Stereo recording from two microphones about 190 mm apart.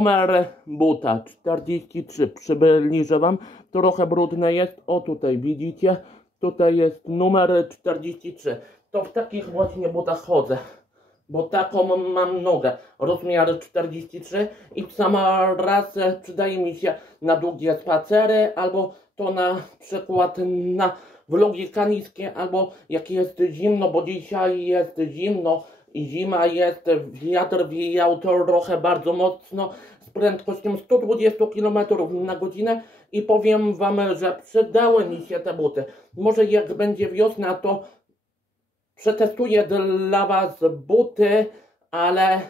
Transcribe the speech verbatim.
Numer buta czterdzieści trzy, przybliżę wam, trochę brudne jest, o tutaj widzicie, tutaj jest numer czterdzieści trzy, to w takich właśnie butach chodzę, bo taką mam nogę, rozmiar czterdzieści trzy i w sam raz przydaje mi się na długie spacery, albo to na przykład na vlogi kanickie, albo jak jest zimno, bo dzisiaj jest zimno i zima jest, wiatr wijał trochę bardzo mocno z prędkością sto dwadzieścia kilometrów na godzinę i powiem wam, że przydały mi się te buty. Może jak będzie wiosna, to przetestuję dla was buty, ale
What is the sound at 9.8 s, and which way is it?
Speech, centre (ahead or behind).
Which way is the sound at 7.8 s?
10° left (ahead or behind).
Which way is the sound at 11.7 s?
15° left (ahead or behind).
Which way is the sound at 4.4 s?
25° left (ahead or behind).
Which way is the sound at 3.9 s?
40° left (ahead or behind).